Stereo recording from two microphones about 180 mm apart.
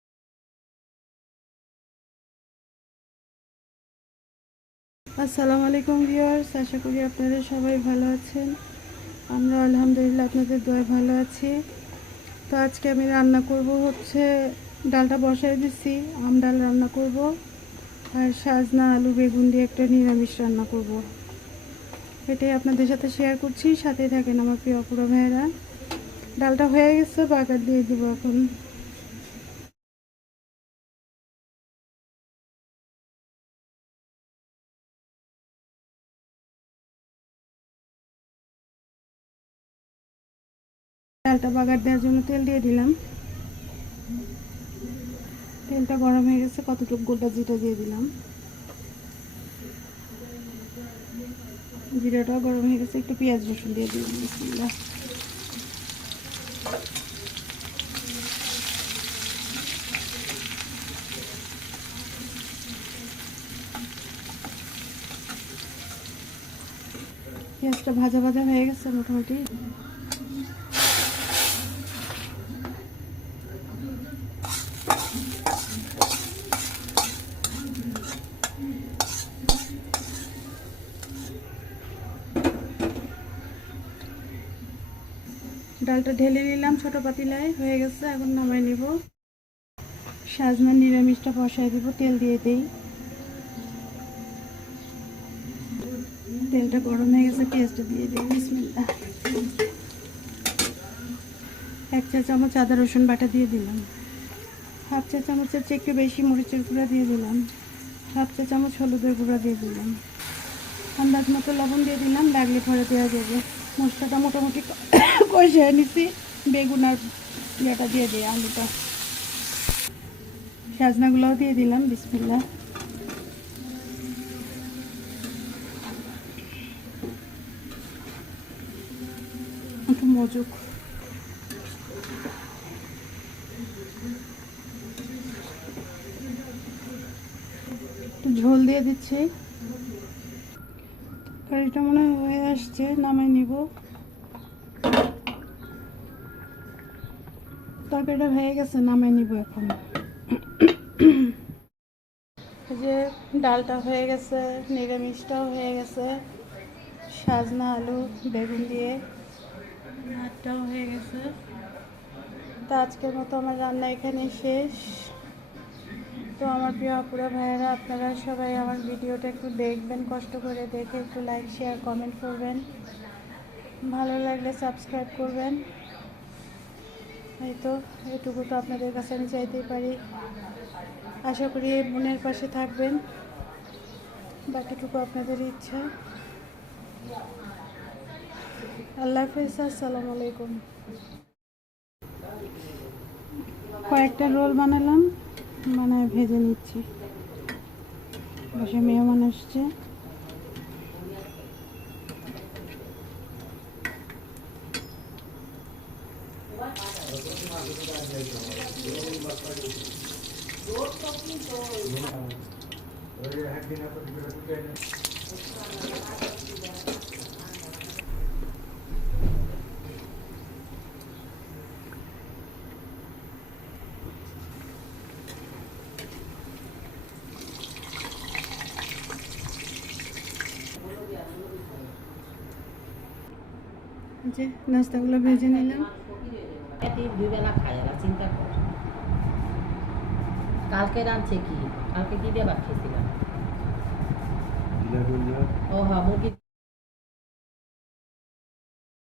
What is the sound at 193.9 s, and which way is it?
Speech, 30° left (ahead or behind).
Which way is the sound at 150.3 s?
30° left (ahead or behind).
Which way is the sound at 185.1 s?
20° left (ahead or behind).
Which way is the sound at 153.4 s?
15° left (ahead or behind).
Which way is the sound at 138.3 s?
30° left (ahead or behind).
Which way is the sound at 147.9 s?
25° left (ahead or behind).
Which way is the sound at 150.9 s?
25° left (ahead or behind).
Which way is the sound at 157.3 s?
20° left (ahead or behind).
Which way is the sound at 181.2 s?
15° left (ahead or behind).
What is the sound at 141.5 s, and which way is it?
Speech, 35° left (ahead or behind).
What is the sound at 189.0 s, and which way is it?
Speech, 15° left (ahead or behind).